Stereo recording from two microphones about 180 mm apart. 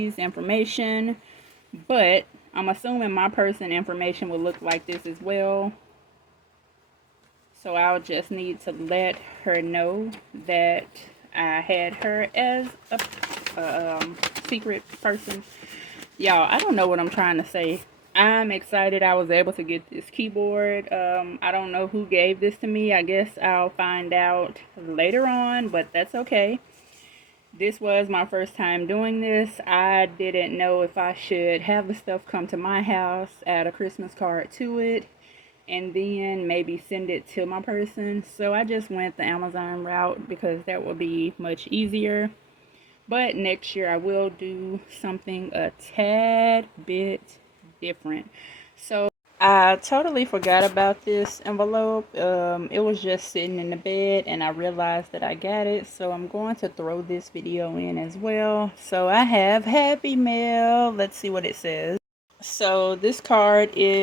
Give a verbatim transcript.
information, but I'm assuming my person information will look like this as well. So I'll just need to let her know that I had her as a, a um, secret person. Y'all, I don't know what I'm trying to say. I'm excited I was able to get this keyboard. Um, I don't know who gave this to me. I guess I'll find out later on, but that's okay. This was my first time doing this. I didn't know if I should have the stuff come to my house, add a Christmas card to it, and then maybe send it to my person. So I just went the Amazon route because that will be much easier. But next year I will do something a tad bit different. So I totally forgot about this envelope. Um, it was just sitting in the bed and I realized that I got it. So I'm going to throw this video in as well. So I have Happy Mail. Let's see what it says. So this card is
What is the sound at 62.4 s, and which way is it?
Speech, 30° left (ahead or behind).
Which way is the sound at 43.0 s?
40° right (ahead or behind).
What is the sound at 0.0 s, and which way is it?
Speech, 35° right (ahead or behind).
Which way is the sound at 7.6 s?
35° right (ahead or behind).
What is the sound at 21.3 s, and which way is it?
Speech, 45° right (ahead or behind).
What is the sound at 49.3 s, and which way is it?
Speech, 15° left (ahead or behind).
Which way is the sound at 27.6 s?
45° right (ahead or behind).